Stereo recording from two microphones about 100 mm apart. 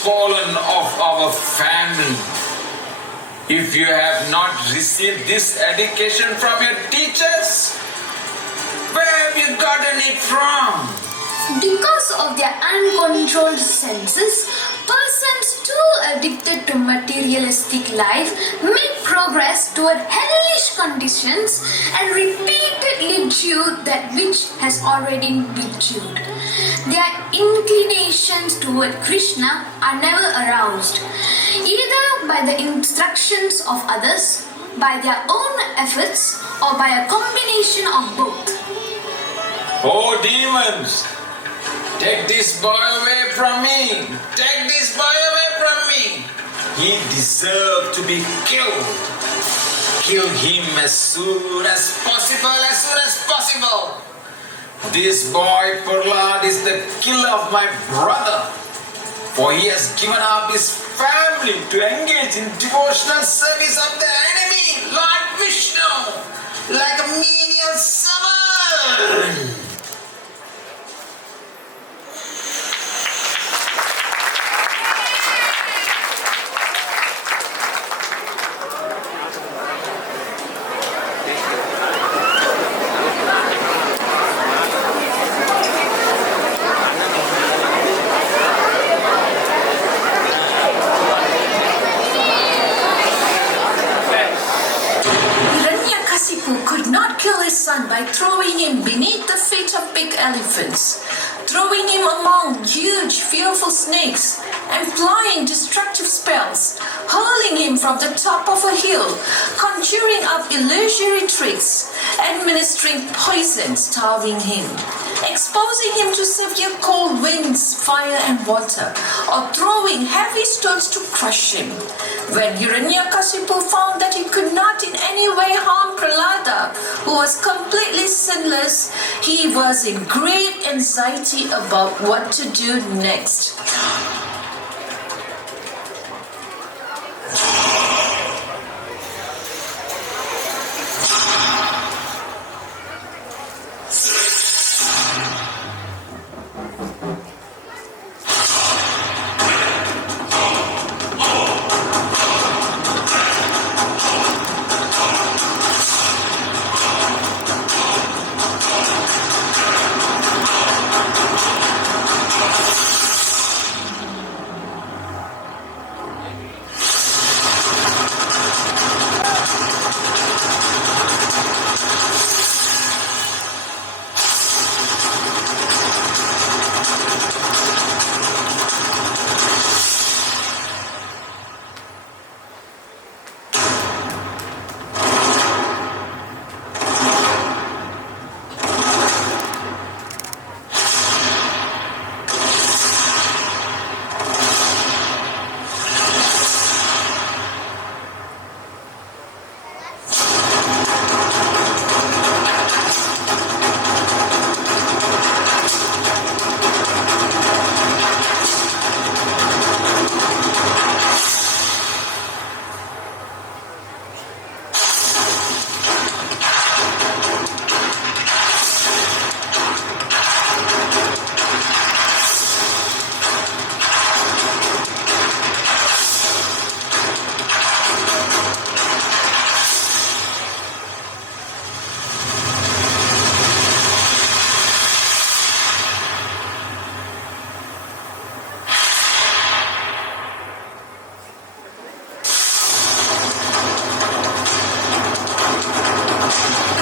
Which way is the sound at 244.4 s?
20° left (ahead or behind).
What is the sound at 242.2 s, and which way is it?
Steam, 20° left (ahead or behind).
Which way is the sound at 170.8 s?
20° left (ahead or behind).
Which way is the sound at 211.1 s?
20° left (ahead or behind).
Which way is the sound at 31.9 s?
20° right (ahead or behind).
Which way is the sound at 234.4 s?
20° left (ahead or behind).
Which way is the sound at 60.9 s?
20° right (ahead or behind).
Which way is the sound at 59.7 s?
20° left (ahead or behind).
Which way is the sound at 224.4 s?
20° left (ahead or behind).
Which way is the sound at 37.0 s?
20° left (ahead or behind).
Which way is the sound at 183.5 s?
20° left (ahead or behind).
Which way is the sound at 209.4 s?
20° left (ahead or behind).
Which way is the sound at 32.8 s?
20° left (ahead or behind).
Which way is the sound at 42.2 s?
20° left (ahead or behind).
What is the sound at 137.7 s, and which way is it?
Chant, 20° left (ahead or behind).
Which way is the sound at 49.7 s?
20° left (ahead or behind).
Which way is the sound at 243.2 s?
20° left (ahead or behind).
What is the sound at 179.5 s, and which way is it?
Hiss, 20° left (ahead or behind).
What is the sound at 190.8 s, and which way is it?
Music, 20° left (ahead or behind).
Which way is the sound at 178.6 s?
20° left (ahead or behind).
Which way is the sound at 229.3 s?
20° left (ahead or behind).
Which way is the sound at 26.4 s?
20° left (ahead or behind).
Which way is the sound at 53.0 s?
20° left (ahead or behind).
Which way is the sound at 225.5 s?
20° left (ahead or behind).